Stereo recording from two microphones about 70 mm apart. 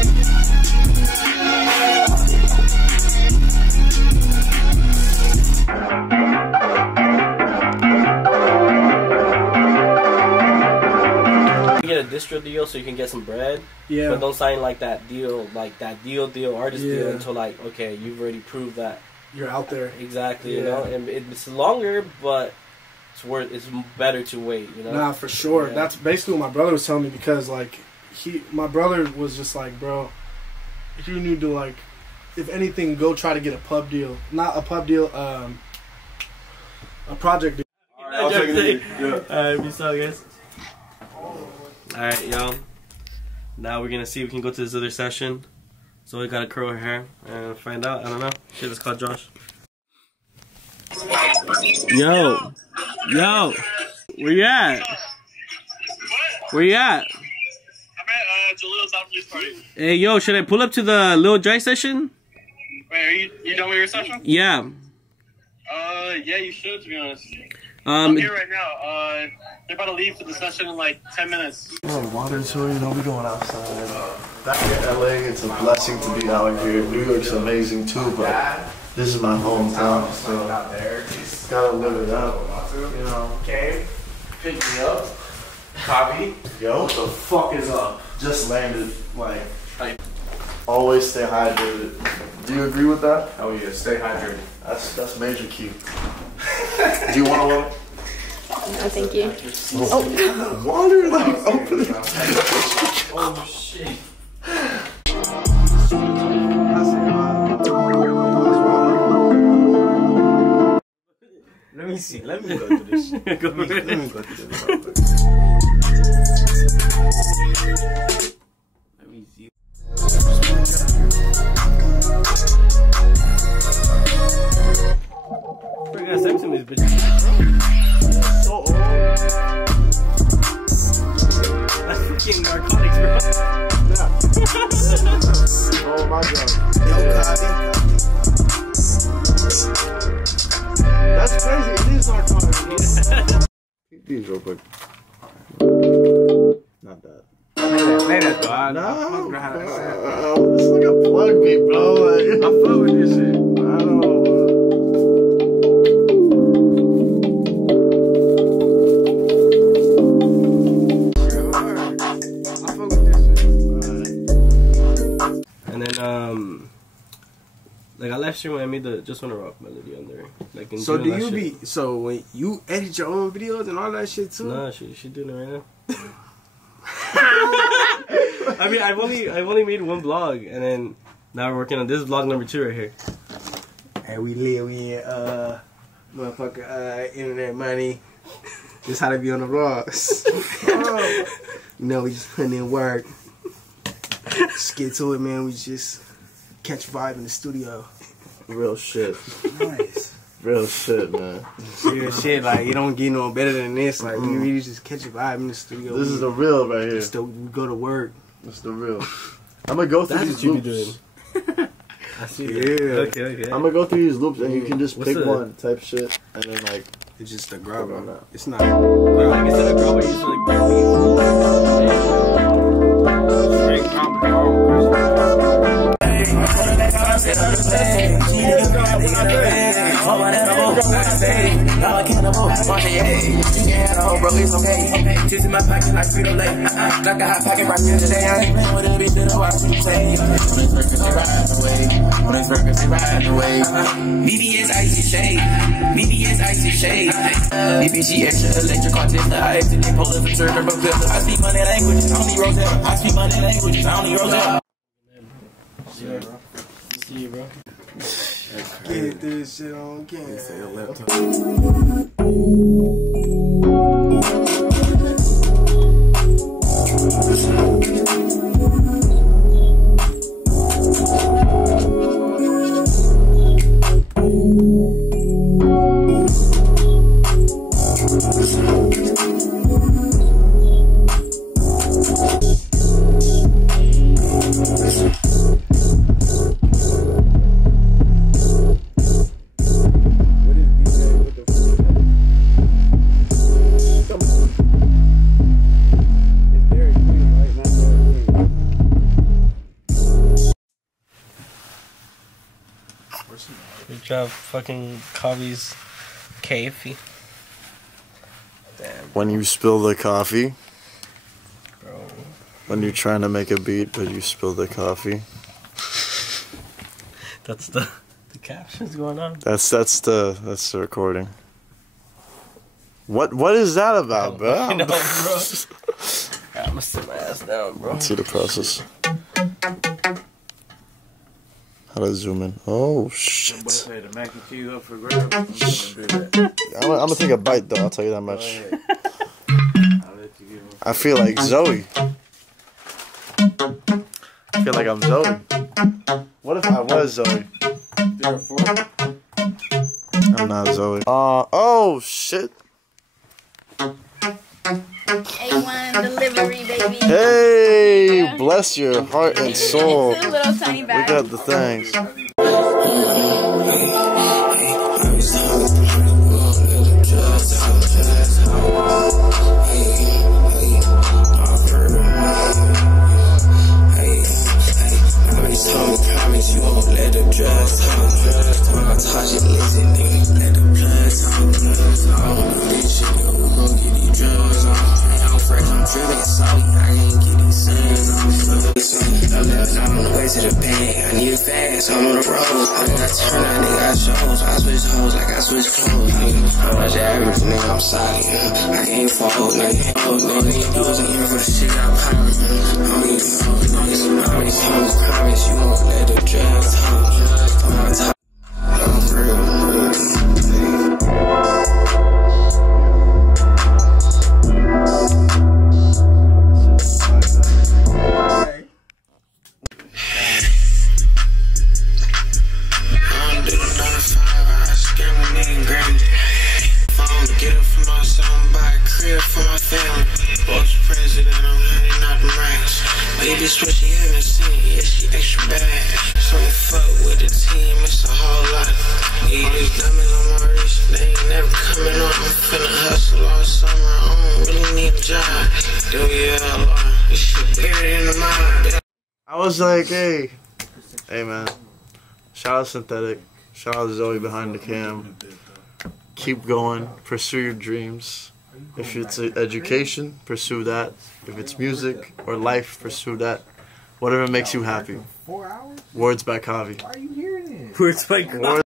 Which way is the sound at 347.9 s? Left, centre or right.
Left.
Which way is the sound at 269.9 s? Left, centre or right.
Centre.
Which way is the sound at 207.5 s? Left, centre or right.
Centre.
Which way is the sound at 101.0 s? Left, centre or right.
Centre.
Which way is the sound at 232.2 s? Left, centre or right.
Right.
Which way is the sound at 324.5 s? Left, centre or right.
Centre.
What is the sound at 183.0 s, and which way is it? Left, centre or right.
Drawer open or close, right.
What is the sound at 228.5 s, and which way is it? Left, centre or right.
Music, right.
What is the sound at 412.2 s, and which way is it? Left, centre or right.
Music, right.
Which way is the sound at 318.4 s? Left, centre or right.
Centre.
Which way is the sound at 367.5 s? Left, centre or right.
Centre.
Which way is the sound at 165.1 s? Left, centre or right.
Left.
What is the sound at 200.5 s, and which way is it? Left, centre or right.
Speech, right.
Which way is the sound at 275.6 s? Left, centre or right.
Left.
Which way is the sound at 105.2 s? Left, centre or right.
Left.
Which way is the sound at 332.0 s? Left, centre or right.
Centre.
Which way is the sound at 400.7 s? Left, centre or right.
Left.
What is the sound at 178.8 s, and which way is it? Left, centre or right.
A man's voice, left.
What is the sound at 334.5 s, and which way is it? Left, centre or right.
Speech, left.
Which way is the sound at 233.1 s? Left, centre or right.
Left.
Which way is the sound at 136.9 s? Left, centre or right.
Left.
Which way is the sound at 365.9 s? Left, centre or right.
Left.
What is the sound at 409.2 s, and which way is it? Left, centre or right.
Music, centre.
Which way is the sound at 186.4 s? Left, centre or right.
Centre.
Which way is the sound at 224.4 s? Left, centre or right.
Left.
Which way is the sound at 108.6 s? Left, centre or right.
Left.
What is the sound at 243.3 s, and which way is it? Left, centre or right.
Music, right.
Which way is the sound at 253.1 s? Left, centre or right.
Right.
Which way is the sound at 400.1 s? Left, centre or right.
Left.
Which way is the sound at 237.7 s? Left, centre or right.
Right.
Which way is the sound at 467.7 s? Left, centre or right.
Left.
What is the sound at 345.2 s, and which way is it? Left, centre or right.
Music, left.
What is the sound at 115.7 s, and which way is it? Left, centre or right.
Music, left.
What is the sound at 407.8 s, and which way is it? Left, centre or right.
Music, centre.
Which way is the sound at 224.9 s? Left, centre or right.
Left.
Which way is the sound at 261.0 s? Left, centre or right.
Left.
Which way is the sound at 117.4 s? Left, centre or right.
Left.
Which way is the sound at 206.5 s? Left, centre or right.
Centre.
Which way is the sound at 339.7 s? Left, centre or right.
Centre.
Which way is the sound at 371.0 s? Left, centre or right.
Left.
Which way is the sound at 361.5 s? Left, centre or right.
Centre.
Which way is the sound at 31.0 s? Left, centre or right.
Right.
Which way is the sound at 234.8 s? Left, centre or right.
Right.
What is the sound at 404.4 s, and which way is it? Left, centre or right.
Music, left.